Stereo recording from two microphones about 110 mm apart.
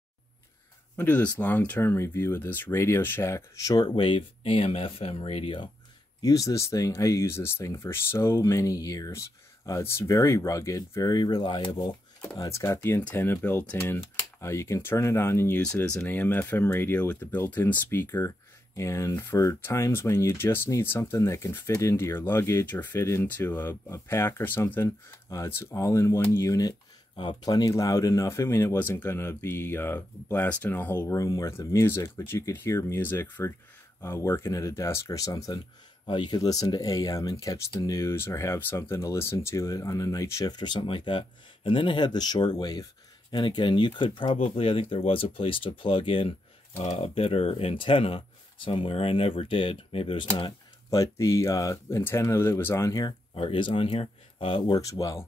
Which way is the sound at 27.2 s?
40° left (ahead or behind).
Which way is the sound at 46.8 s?
80° left.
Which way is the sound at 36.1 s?
45° left (ahead or behind).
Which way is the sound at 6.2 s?
30° left (ahead or behind).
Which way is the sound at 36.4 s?
35° left (ahead or behind).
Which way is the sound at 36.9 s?
35° left (ahead or behind).